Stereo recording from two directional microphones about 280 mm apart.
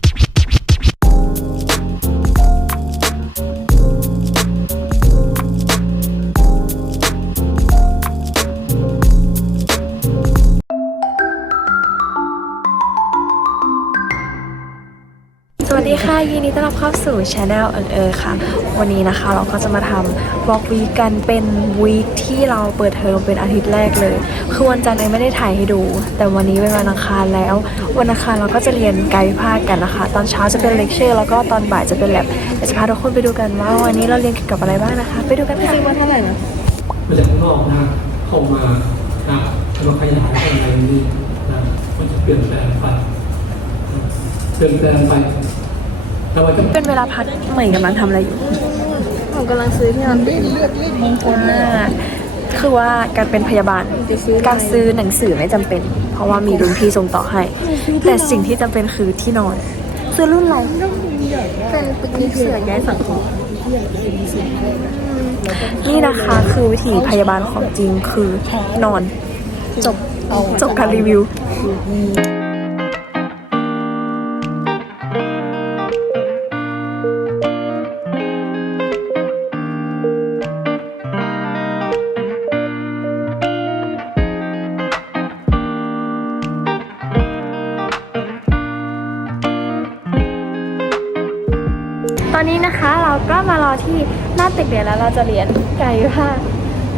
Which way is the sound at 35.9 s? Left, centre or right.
Left.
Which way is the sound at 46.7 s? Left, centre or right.
Centre.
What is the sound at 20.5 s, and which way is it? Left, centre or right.
Speech, centre.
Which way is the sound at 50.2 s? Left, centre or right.
Centre.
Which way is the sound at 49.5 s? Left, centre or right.
Centre.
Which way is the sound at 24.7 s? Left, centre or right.
Centre.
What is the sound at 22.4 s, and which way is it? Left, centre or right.
Speech, centre.